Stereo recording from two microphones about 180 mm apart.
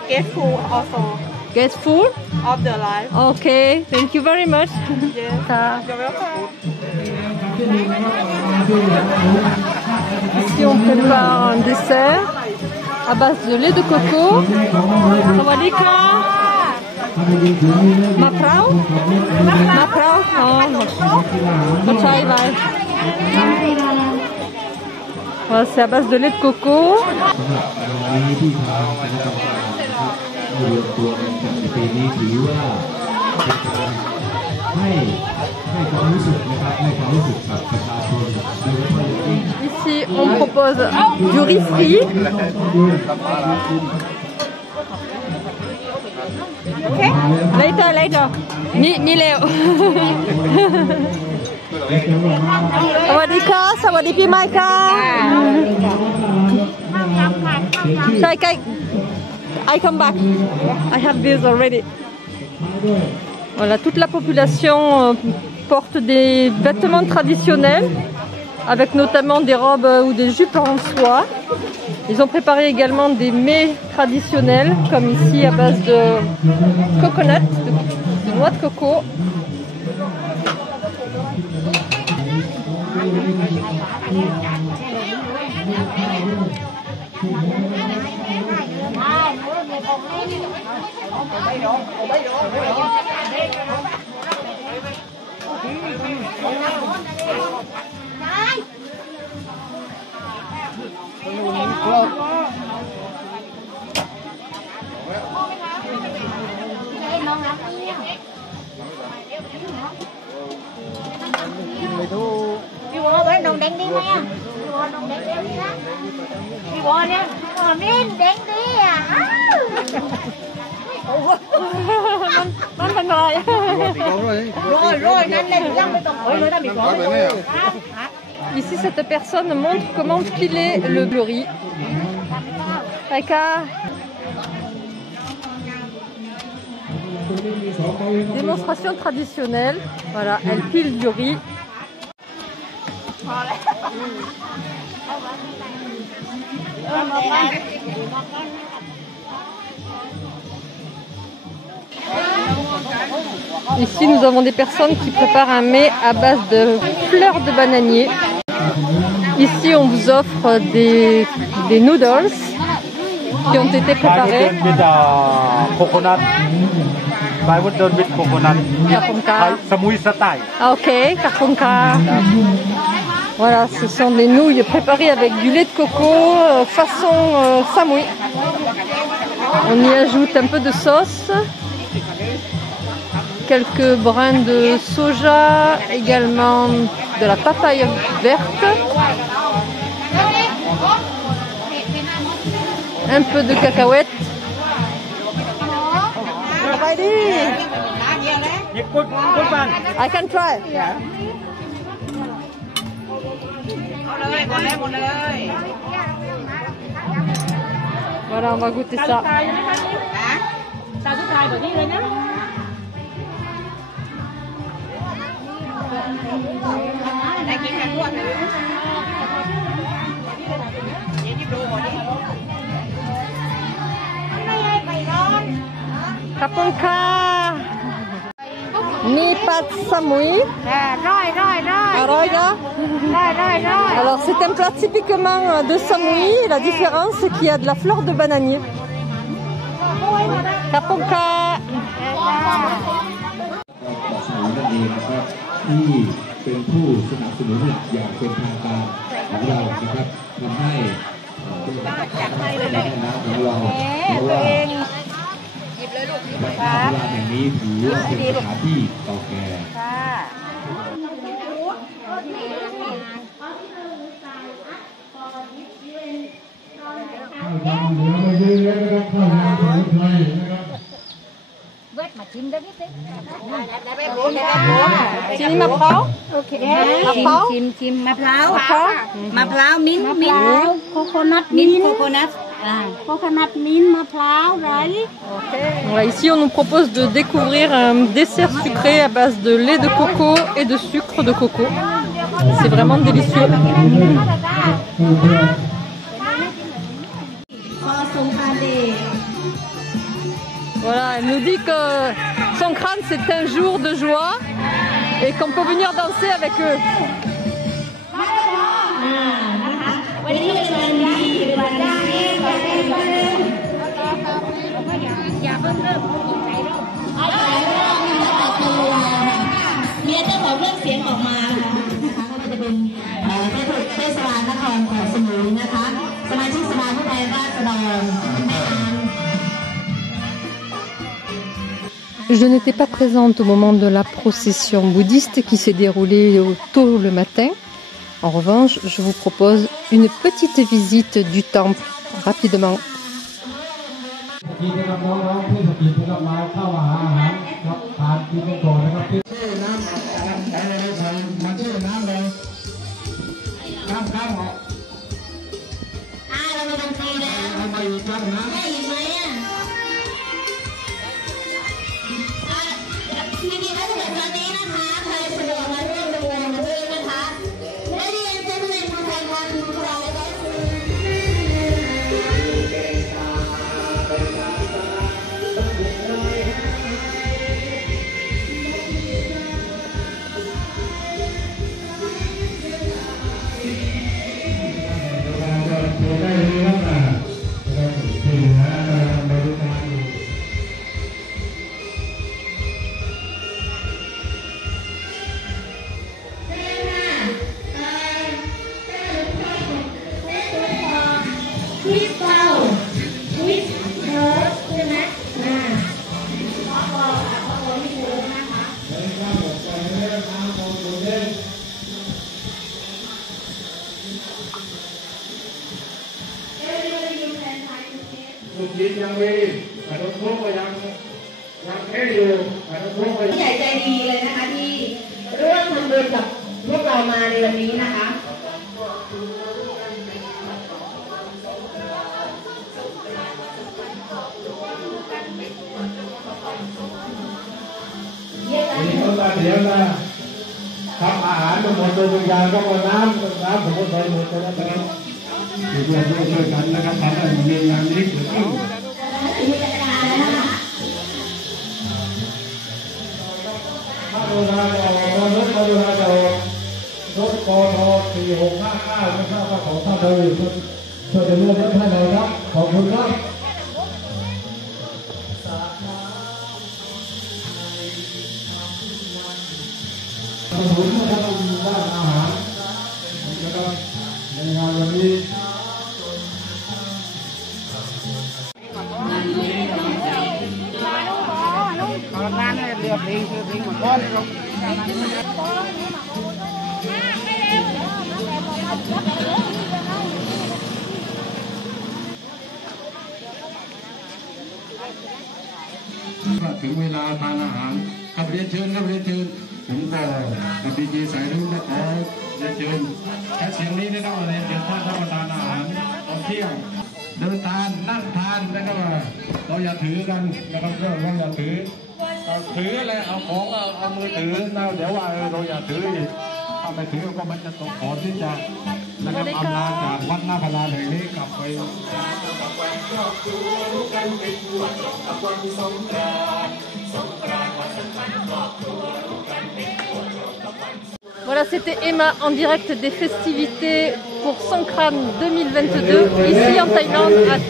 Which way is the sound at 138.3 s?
15° left (ahead or behind).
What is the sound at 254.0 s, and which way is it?
Music, centre (ahead or behind).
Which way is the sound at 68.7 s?
10° right (ahead or behind).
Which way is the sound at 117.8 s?
50° left (ahead or behind).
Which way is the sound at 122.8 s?
10° left (ahead or behind).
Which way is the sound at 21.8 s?
30° left (ahead or behind).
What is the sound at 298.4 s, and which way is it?
Music, 65° left (ahead or behind).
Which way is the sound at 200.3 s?
15° right (ahead or behind).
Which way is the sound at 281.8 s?
45° left (ahead or behind).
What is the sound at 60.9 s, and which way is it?
A woman's voice, 50° left (ahead or behind).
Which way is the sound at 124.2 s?
60° left (ahead or behind).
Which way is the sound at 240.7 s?
Centre (ahead or behind).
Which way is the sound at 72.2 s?
Centre (ahead or behind).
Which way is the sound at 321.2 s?
35° left (ahead or behind).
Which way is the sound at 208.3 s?
10° right (ahead or behind).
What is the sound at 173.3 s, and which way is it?
Speech, 15° right (ahead or behind).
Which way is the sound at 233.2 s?
10° left (ahead or behind).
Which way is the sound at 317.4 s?
25° left (ahead or behind).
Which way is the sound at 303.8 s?
5° left (ahead or behind).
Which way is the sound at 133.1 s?
10° right (ahead or behind).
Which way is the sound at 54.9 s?
Centre (ahead or behind).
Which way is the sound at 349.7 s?
60° right (ahead or behind).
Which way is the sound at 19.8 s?
45° left (ahead or behind).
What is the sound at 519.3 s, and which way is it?
Speech, centre (ahead or behind).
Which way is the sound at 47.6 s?
35° left (ahead or behind).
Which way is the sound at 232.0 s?
25° right (ahead or behind).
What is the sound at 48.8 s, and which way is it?
A woman's voice, 45° left (ahead or behind).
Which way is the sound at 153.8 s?
5° left (ahead or behind).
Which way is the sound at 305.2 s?
5° left (ahead or behind).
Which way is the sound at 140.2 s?
15° left (ahead or behind).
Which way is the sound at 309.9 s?
35° left (ahead or behind).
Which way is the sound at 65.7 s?
10° left (ahead or behind).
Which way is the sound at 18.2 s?
55° left (ahead or behind).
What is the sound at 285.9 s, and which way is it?
Speech, centre (ahead or behind).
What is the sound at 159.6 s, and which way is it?
Speech, centre (ahead or behind).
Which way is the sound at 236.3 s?
20° right (ahead or behind).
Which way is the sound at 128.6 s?
Centre (ahead or behind).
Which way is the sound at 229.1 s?
20° right (ahead or behind).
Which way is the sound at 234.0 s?
10° right (ahead or behind).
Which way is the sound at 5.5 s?
20° left (ahead or behind).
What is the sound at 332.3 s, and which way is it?
Speech, 20° left (ahead or behind).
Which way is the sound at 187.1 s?
Centre (ahead or behind).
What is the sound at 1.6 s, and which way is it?
Speech, 55° left (ahead or behind).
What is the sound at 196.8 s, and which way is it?
Speech, 15° right (ahead or behind).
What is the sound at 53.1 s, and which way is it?
A woman's voice, 15° right (ahead or behind).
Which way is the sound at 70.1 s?
20° left (ahead or behind).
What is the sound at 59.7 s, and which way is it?
A woman's voice, 30° left (ahead or behind).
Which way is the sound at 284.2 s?
30° left (ahead or behind).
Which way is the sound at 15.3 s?
40° left (ahead or behind).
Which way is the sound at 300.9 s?
Centre (ahead or behind).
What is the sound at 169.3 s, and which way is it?
Speech, 5° right (ahead or behind).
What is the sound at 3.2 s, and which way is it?
Speech, 50° left (ahead or behind).